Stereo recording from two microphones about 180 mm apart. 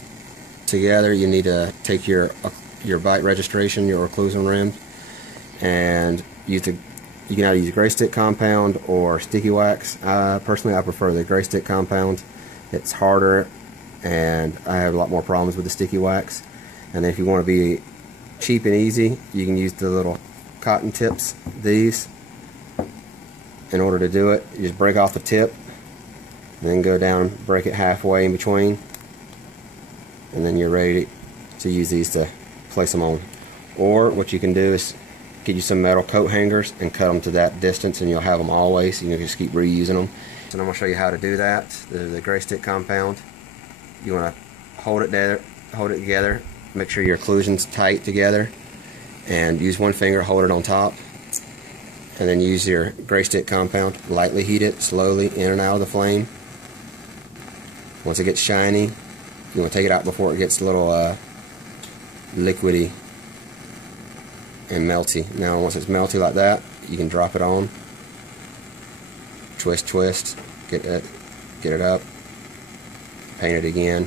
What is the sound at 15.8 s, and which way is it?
Speech, 50° right (ahead or behind).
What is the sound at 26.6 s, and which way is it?
Speech, 45° right (ahead or behind).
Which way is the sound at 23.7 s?
45° right (ahead or behind).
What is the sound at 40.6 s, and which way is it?
Speech, 50° right (ahead or behind).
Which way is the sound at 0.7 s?
60° right (ahead or behind).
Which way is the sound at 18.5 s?
50° right (ahead or behind).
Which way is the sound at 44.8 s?
50° right (ahead or behind).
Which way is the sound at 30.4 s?
45° right (ahead or behind).